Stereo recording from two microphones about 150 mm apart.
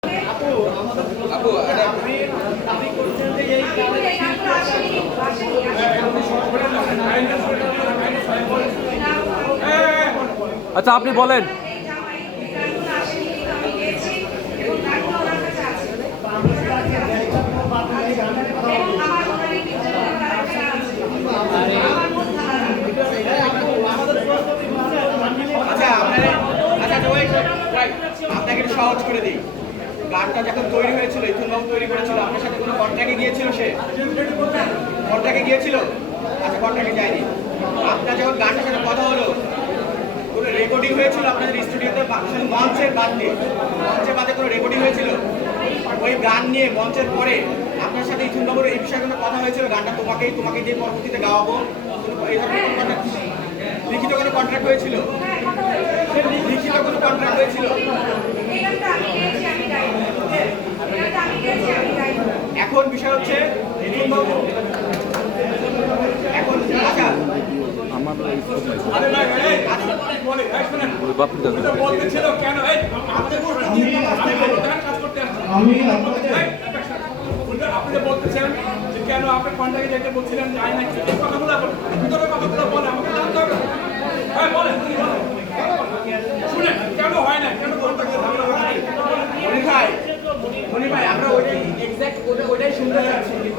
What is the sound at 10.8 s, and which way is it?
A man's voice, 15° left (ahead or behind).